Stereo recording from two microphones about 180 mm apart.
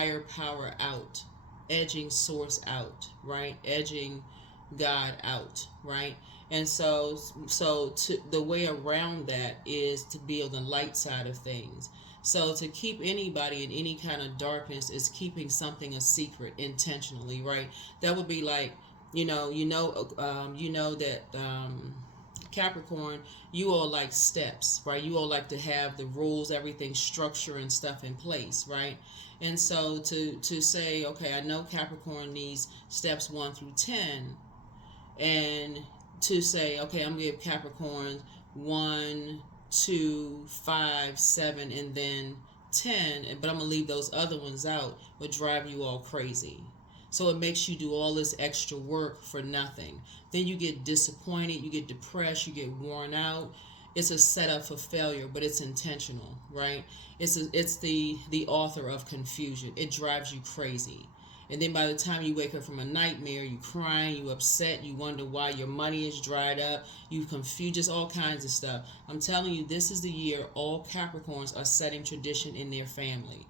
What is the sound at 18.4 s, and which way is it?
Speech, 40° left (ahead or behind).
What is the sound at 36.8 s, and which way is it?
A woman's voice, 40° left (ahead or behind).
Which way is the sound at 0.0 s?
40° left (ahead or behind).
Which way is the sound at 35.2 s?
40° left (ahead or behind).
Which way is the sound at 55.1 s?
40° left (ahead or behind).